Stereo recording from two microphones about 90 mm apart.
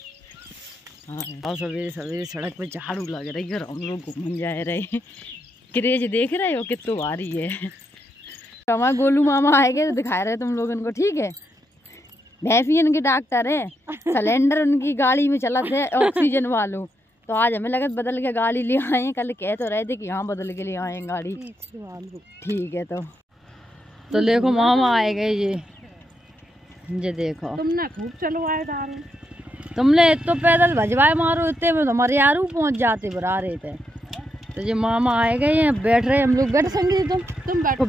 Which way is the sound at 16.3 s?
25° left (ahead or behind).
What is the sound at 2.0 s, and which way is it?
Speech, 35° right (ahead or behind).